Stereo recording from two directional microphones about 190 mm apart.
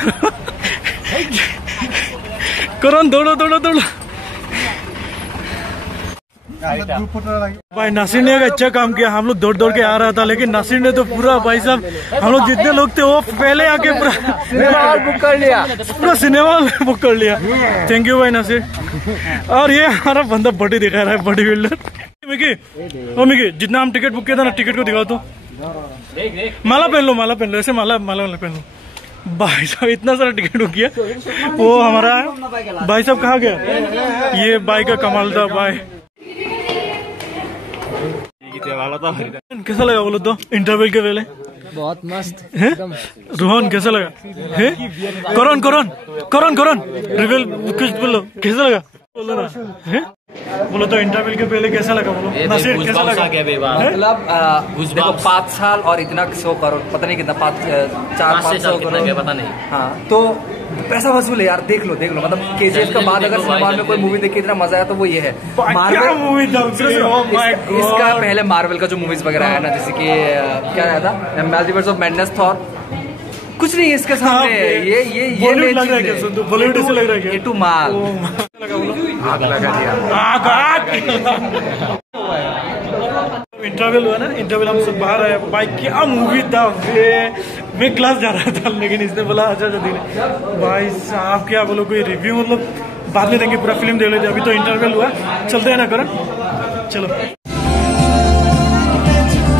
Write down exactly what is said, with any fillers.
करण दौड़ दौड़ दौड़ भाई नासिर ने एक अच्छा काम किया। हम लोग दौड़ दौड़ के आ रहा था, लेकिन नासिर ने तो पूरा भाई साहब हम लोग जितने लोग थे वो पहले आके पूरा सिनेमा बुक कर लिया, पूरा सिनेमा बुक कर लिया। थैंक यू भाई नासिर। और ये हमारा बंदा बॉडी दिखा रहा है, बॉडी बिल्डर। मिकी ओ मिकी, जितना हम टिकट बुक किया था ना, टिकट को दिखाओ तो। माला पहन लो, माला पहन लो, ऐसे माला माला वाला पहन लो। भाई साहब इतना सारा टिकट बुक किया। वो हमारा भाई साहब कहाँ गया? ये भाई का कमाल था भाई। कैसा लगा बोलो तो इंटरवल के पहले? बहुत मस्त एकदम। रोहन कैसा लगा? करण करण करण करण रिवेल कुछ बोलो, कैसा लगा बोलो ना? बोलो तो इंटरवल के पहले कैसा लगा बोलो? नासिर कैसा लगा? मतलब देखो पाँच साल और इतना सौ करोड़, पता नहीं कितना, पाँच चार पाँच सौ करोड़ पता नहीं। हाँ तो पैसा वसूल है यार, देख लो देख लो। मतलब केजीएफ का बाद अगर सिनेमा में कोई मूवी देख के इतना मजा आया तो वो ये है। मार्वल मूवी इसका पहले मार्वल का जो मूवीज वगैरह है ना, जैसे कि क्या आया था, मल्टीवर्स ऑफ मैडनेस, थॉर, कुछ नहीं इसके सामने। ये ये ये लग रहा है, बॉलीवुड से लग रहा है, ये टू माल आग लगा दिया, आग आग। इंटरवल हुआ ना, इंटरवल हम सब बाहर आए। भाई क्या मूवी था, मैं क्लास जा रहा था लेकिन इसने बोला अच्छा अच्छा दिन। भाई साहब क्या बोलो, कोई रिव्यू मतलब बाद में देंगे, पूरा फिल्म देख लेते। अभी तो इंटरवल हुआ, चलते हैं ना करण, चलो।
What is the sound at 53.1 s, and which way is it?
A man's voice, 40° right (ahead or behind).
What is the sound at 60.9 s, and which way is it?
A man's voice, 15° left (ahead or behind).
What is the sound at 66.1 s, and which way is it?
Speech, 10° right (ahead or behind).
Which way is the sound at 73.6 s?
5° left (ahead or behind).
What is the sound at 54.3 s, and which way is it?
A man's voice, 5° left (ahead or behind).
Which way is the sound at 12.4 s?
20° right (ahead or behind).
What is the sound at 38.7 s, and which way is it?
Speech, 35° right (ahead or behind).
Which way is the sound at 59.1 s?
25° right (ahead or behind).